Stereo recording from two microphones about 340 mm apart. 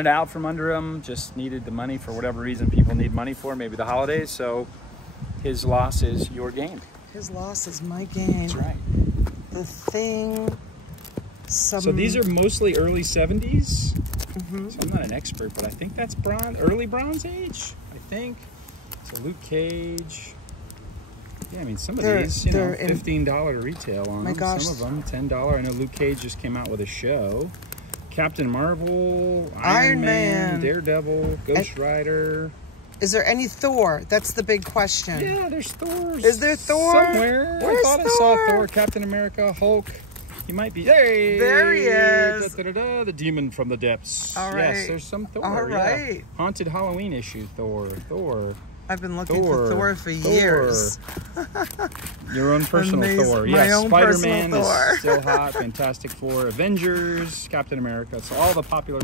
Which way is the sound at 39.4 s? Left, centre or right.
Right.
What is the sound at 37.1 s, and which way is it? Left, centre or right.
Speech, right.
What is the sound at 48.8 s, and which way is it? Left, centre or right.
Speech, centre.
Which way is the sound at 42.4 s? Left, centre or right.
Right.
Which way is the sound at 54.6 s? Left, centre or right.
Centre.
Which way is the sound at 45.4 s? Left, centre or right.
Centre.